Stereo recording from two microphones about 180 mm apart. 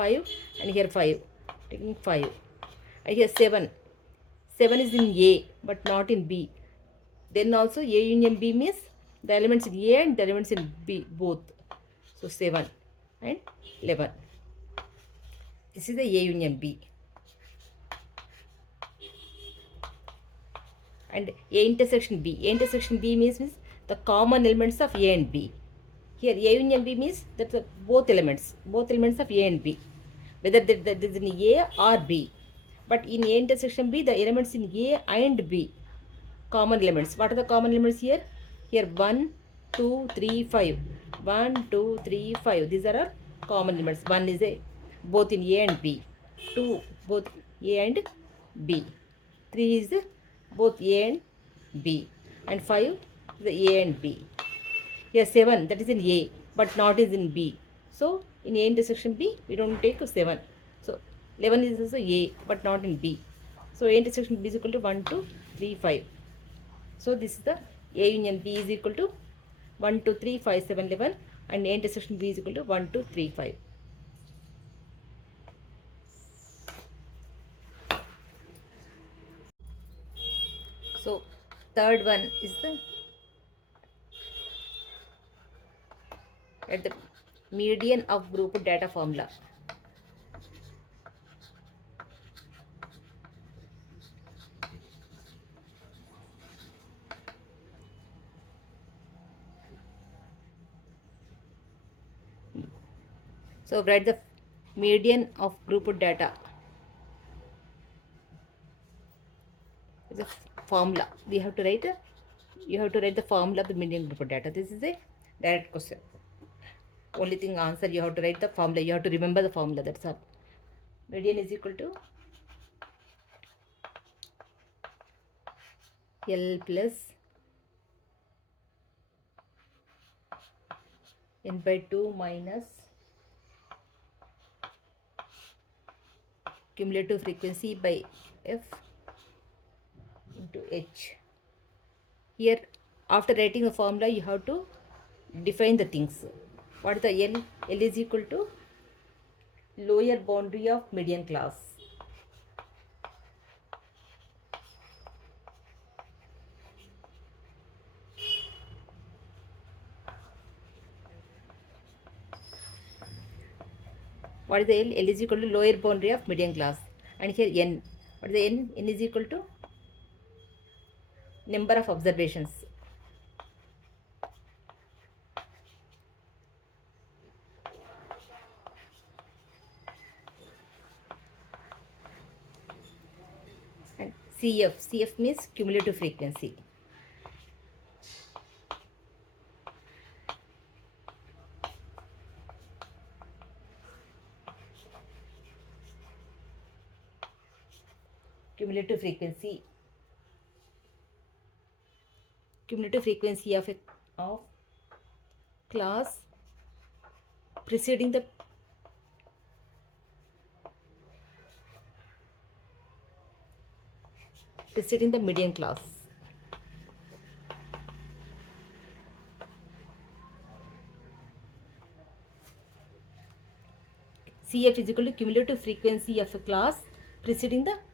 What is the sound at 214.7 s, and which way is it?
A woman's voice, 30° left (ahead or behind).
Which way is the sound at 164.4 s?
40° left (ahead or behind).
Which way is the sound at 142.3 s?
45° left (ahead or behind).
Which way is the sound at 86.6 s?
50° left (ahead or behind).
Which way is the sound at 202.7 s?
35° left (ahead or behind).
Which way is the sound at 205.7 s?
35° left (ahead or behind).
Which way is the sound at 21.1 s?
40° left (ahead or behind).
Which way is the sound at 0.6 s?
40° left (ahead or behind).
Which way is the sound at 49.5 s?
40° left (ahead or behind).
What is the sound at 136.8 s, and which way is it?
Speech, 45° left (ahead or behind).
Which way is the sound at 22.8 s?
40° left (ahead or behind).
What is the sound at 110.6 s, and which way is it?
Speech, 40° left (ahead or behind).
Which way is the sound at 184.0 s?
45° left (ahead or behind).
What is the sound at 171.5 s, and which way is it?
Speech, 45° left (ahead or behind).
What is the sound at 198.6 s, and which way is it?
A woman's voice, 50° left (ahead or behind).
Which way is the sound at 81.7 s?
50° left (ahead or behind).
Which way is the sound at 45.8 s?
40° left (ahead or behind).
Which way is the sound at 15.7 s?
45° left (ahead or behind).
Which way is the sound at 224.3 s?
35° left (ahead or behind).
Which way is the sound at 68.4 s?
40° left (ahead or behind).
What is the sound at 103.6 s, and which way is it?
Speech, 45° left (ahead or behind).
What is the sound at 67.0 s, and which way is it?
A woman's voice, 40° left (ahead or behind).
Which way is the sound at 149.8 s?
50° left (ahead or behind).